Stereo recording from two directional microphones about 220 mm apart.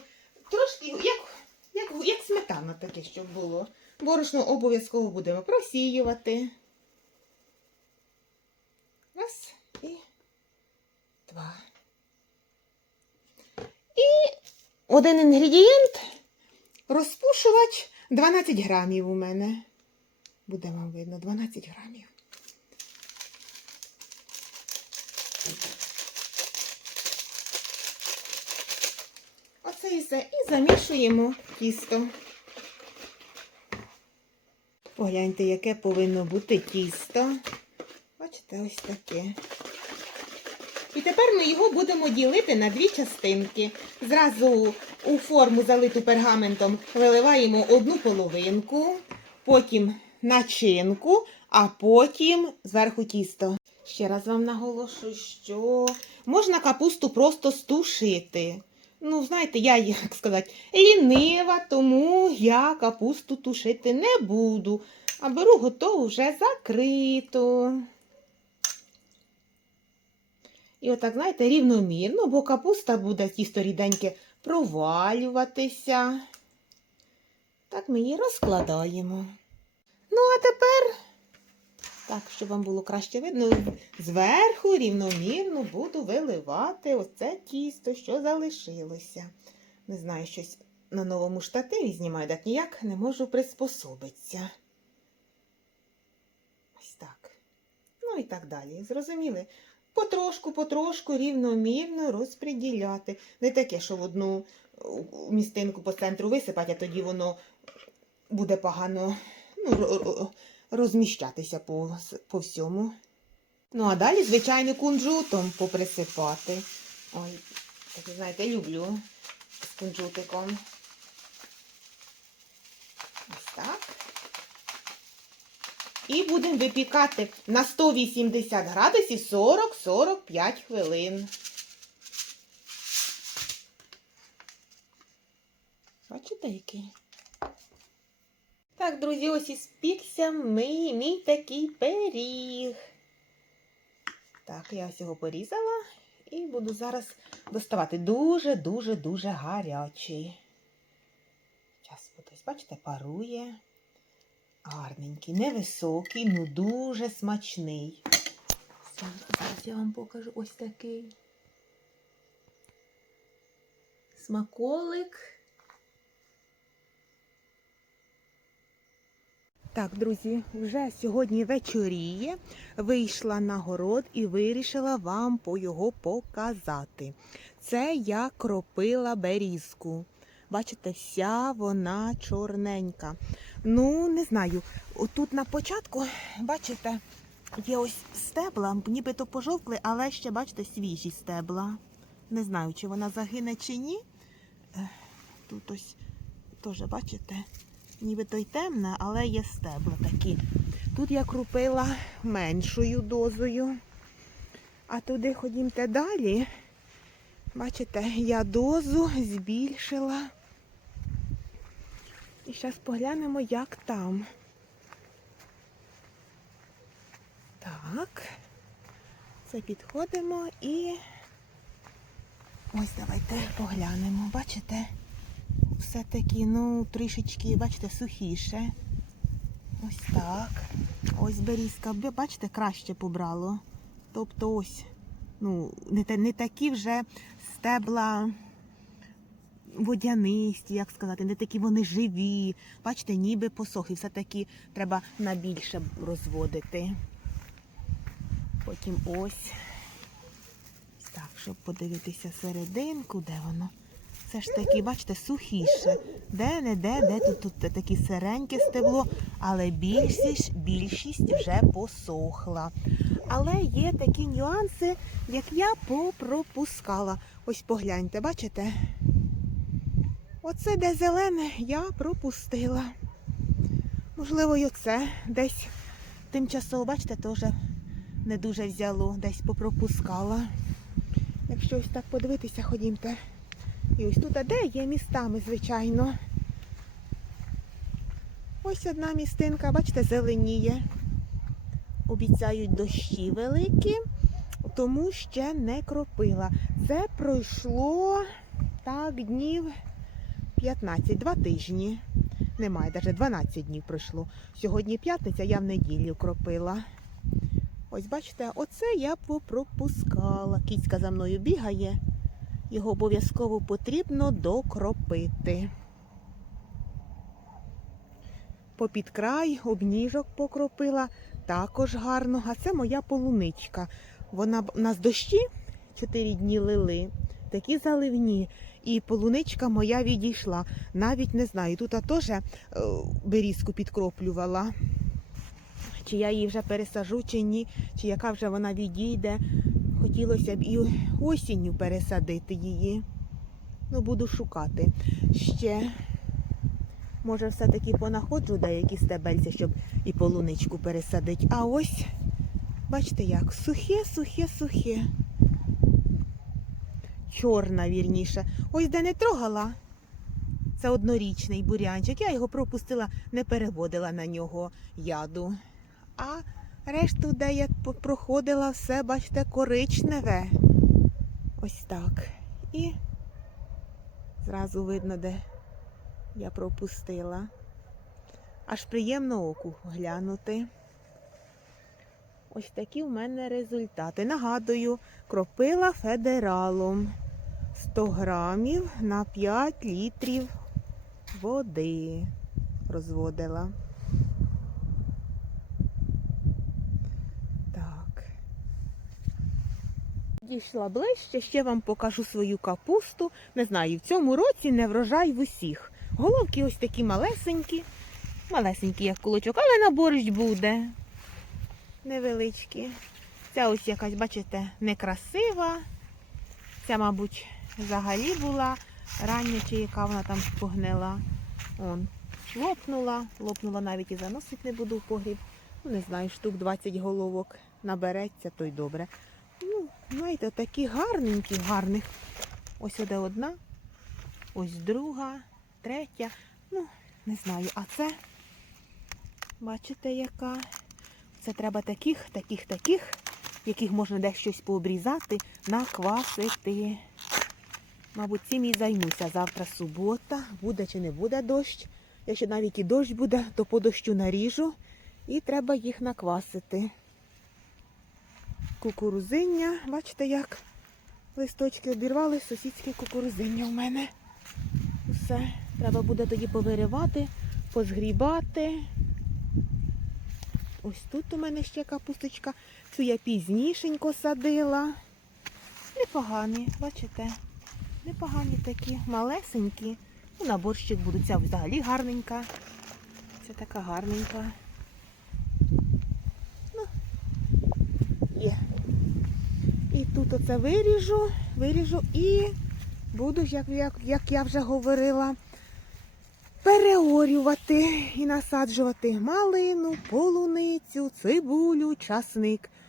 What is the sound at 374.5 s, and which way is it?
Speech, 5° right (ahead or behind).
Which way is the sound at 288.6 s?
Centre (ahead or behind).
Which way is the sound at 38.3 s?
50° left (ahead or behind).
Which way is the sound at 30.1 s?
45° left (ahead or behind).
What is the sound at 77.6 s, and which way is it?
Speech, 20° right (ahead or behind).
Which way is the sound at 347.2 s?
15° left (ahead or behind).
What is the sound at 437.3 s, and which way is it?
Speech, 10° left (ahead or behind).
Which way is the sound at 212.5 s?
5° left (ahead or behind).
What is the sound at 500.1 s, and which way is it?
Speech, 15° left (ahead or behind).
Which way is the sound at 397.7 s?
10° right (ahead or behind).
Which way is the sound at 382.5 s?
5° left (ahead or behind).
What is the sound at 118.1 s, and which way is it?
Speech, 25° right (ahead or behind).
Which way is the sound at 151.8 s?
5° left (ahead or behind).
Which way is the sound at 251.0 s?
5° left (ahead or behind).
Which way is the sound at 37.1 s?
45° left (ahead or behind).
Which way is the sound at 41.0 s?
50° left (ahead or behind).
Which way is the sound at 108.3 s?
30° right (ahead or behind).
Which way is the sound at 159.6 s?
5° left (ahead or behind).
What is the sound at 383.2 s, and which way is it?
Speech, 5° left (ahead or behind).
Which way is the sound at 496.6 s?
10° left (ahead or behind).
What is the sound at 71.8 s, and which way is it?
Speech, 20° right (ahead or behind).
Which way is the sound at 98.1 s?
25° right (ahead or behind).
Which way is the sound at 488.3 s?
20° left (ahead or behind).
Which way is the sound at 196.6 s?
5° right (ahead or behind).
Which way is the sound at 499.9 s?
35° left (ahead or behind).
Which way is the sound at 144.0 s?
5° left (ahead or behind).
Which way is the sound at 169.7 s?
Centre (ahead or behind).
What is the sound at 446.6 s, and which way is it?
Biting, 10° left (ahead or behind).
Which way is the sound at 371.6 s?
Centre (ahead or behind).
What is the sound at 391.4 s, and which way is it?
Speech, 10° right (ahead or behind).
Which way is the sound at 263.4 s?
5° left (ahead or behind).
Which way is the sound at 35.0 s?
35° left (ahead or behind).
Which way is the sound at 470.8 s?
5° left (ahead or behind).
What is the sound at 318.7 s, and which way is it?
Speech, 5° left (ahead or behind).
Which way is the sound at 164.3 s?
Centre (ahead or behind).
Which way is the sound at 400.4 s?
10° left (ahead or behind).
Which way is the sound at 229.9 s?
Centre (ahead or behind).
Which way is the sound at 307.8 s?
Centre (ahead or behind).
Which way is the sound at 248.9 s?
5° left (ahead or behind).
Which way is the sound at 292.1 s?
Centre (ahead or behind).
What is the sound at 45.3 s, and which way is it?
Speech, 50° left (ahead or behind).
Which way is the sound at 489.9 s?
10° left (ahead or behind).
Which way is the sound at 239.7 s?
10° left (ahead or behind).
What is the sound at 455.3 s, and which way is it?
Speech, 10° left (ahead or behind).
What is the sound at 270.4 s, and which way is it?
Speech, centre (ahead or behind).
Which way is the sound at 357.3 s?
10° left (ahead or behind).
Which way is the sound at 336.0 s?
5° left (ahead or behind).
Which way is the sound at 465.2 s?
5° left (ahead or behind).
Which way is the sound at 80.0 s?
10° right (ahead or behind).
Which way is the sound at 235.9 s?
Centre (ahead or behind).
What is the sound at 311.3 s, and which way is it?
Speech, centre (ahead or behind).